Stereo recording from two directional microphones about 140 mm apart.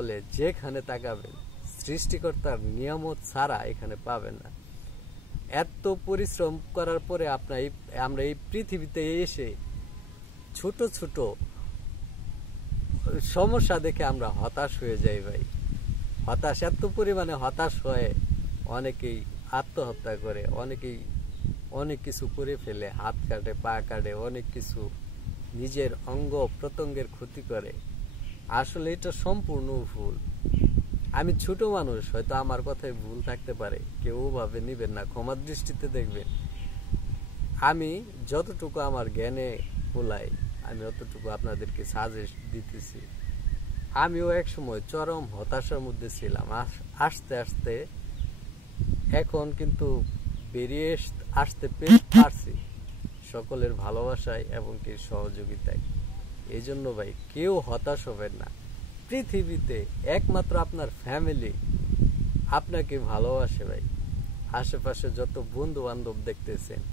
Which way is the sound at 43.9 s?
10° left (ahead or behind).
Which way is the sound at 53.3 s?
15° left (ahead or behind).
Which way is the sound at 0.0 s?
15° left (ahead or behind).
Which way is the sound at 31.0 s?
15° left (ahead or behind).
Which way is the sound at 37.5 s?
15° left (ahead or behind).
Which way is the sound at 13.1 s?
10° left (ahead or behind).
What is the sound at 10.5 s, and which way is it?
Speech, 15° left (ahead or behind).